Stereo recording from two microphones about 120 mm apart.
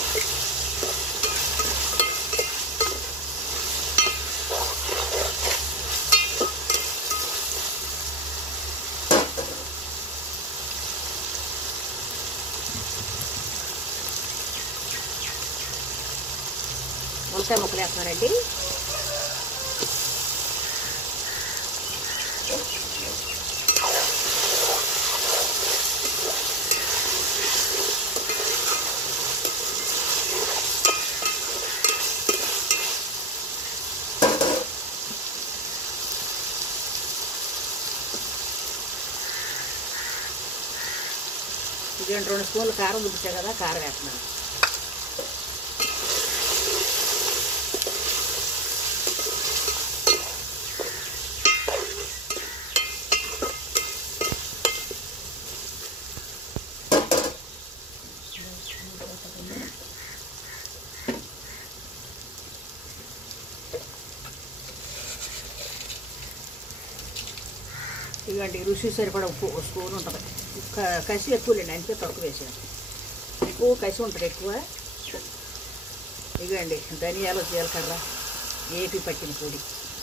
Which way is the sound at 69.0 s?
5° left (ahead or behind).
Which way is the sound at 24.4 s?
5° right (ahead or behind).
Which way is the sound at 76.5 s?
5° left (ahead or behind).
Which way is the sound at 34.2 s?
35° left (ahead or behind).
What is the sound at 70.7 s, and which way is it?
Speech, 5° left (ahead or behind).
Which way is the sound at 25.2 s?
5° right (ahead or behind).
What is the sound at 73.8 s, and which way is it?
Speech, 10° left (ahead or behind).